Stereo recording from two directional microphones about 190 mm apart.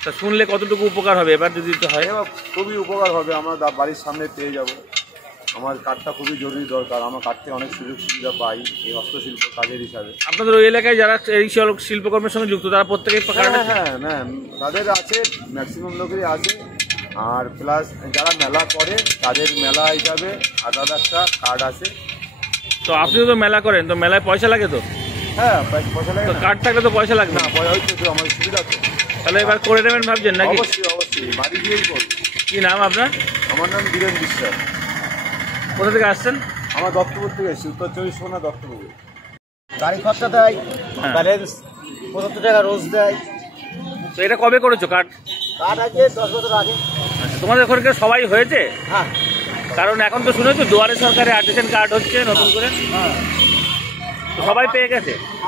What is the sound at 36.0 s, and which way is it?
Speech, 5° right (ahead or behind).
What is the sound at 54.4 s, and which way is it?
Speech, 10° left (ahead or behind).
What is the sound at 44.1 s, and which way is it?
Speech, 10° left (ahead or behind).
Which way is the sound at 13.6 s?
15° left (ahead or behind).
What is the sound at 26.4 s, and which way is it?
Speech, 5° right (ahead or behind).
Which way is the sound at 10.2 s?
5° right (ahead or behind).